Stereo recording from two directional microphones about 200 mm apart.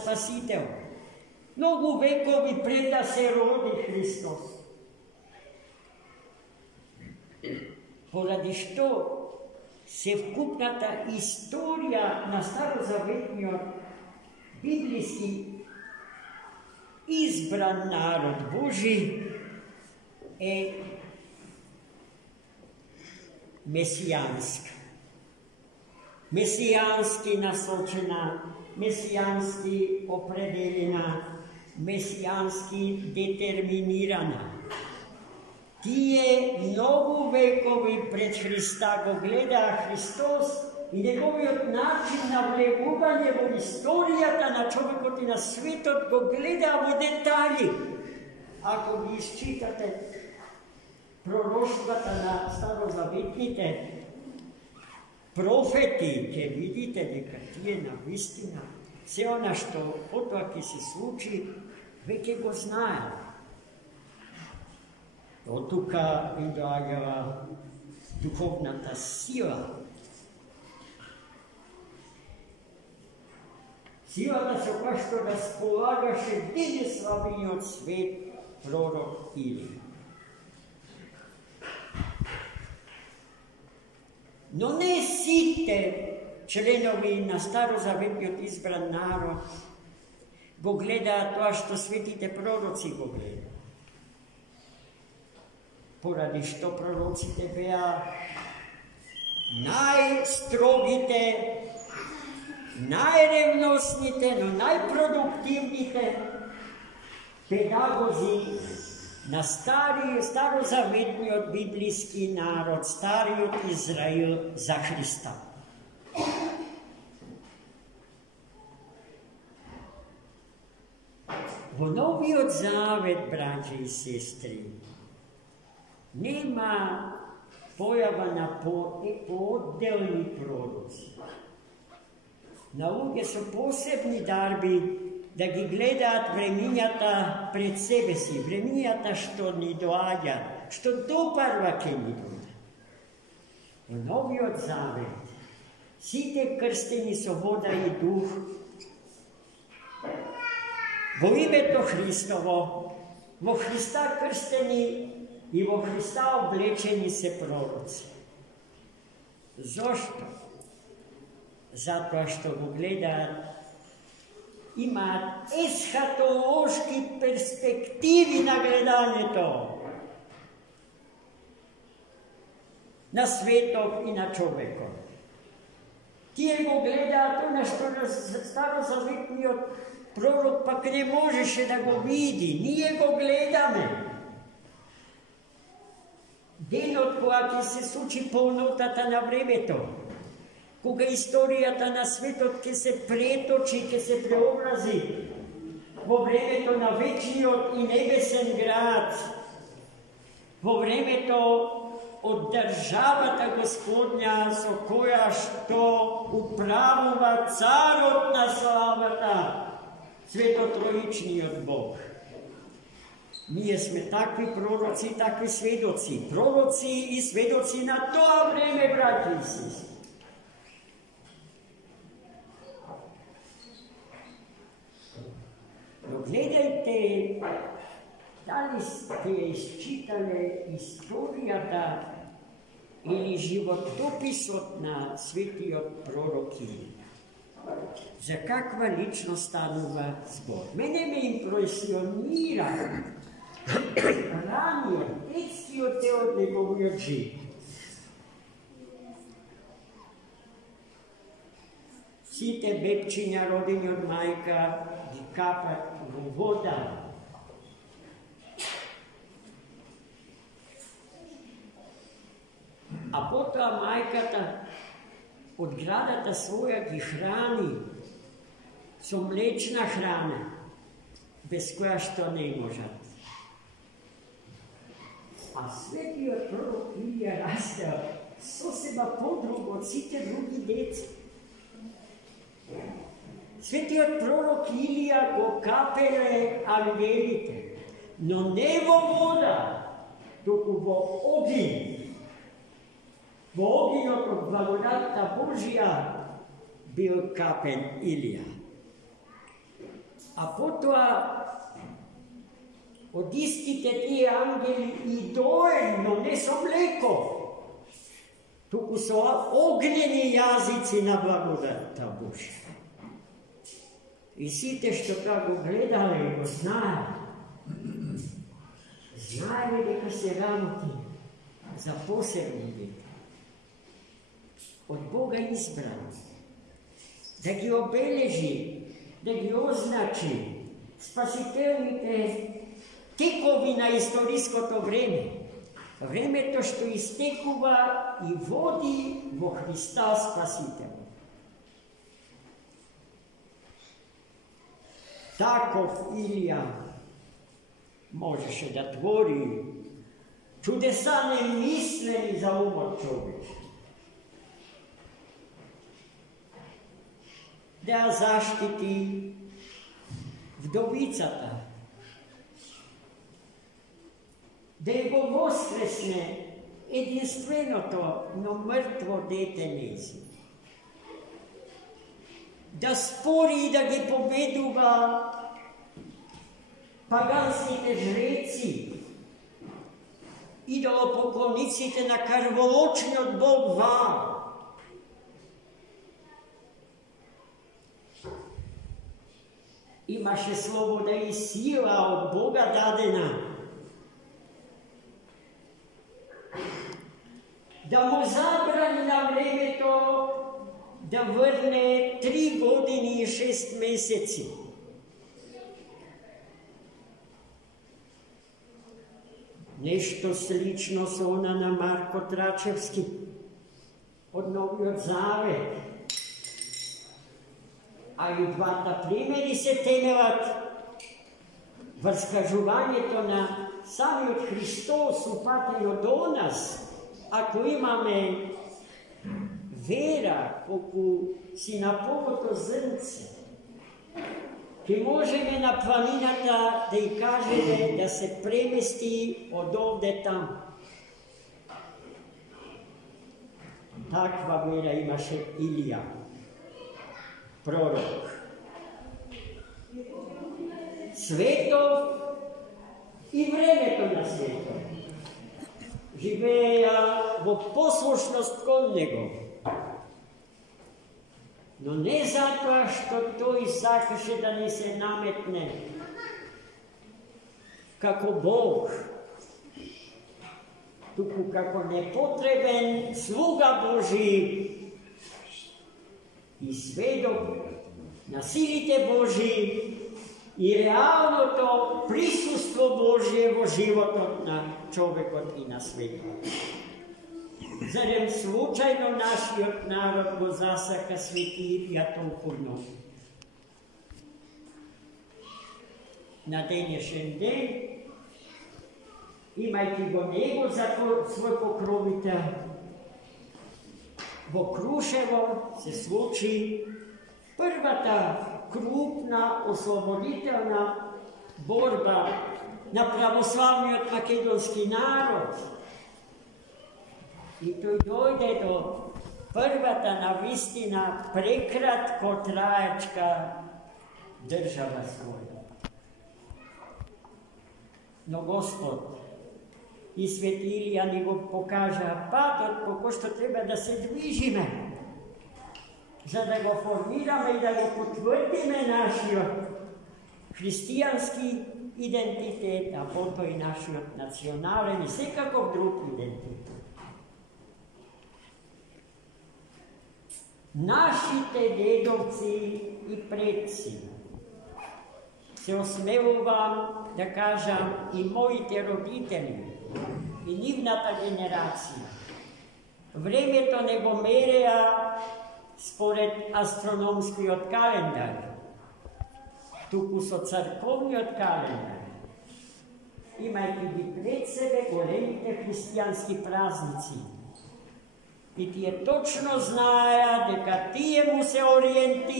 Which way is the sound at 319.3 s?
Centre (ahead or behind).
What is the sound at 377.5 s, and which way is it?
A man's voice, centre (ahead or behind).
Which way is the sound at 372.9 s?
Centre (ahead or behind).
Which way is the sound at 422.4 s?
Centre (ahead or behind).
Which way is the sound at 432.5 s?
Centre (ahead or behind).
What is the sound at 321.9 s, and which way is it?
Speech, centre (ahead or behind).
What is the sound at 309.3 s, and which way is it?
Speech, centre (ahead or behind).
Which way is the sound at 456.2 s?
Centre (ahead or behind).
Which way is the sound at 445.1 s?
Centre (ahead or behind).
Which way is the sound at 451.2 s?
Centre (ahead or behind).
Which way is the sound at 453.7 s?
Centre (ahead or behind).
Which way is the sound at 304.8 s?
Centre (ahead or behind).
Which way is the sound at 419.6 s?
Centre (ahead or behind).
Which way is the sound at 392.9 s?
Centre (ahead or behind).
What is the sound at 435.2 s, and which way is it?
Speech, centre (ahead or behind).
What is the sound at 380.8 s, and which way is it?
A man's voice, centre (ahead or behind).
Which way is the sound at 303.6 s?
15° right (ahead or behind).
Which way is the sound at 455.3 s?
Centre (ahead or behind).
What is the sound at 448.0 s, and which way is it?
A man's voice, centre (ahead or behind).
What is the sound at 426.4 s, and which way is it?
A man's voice, centre (ahead or behind).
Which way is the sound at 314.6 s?
Centre (ahead or behind).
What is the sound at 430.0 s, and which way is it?
Speech, 15° left (ahead or behind).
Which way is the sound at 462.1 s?
Centre (ahead or behind).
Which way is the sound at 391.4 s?
Centre (ahead or behind).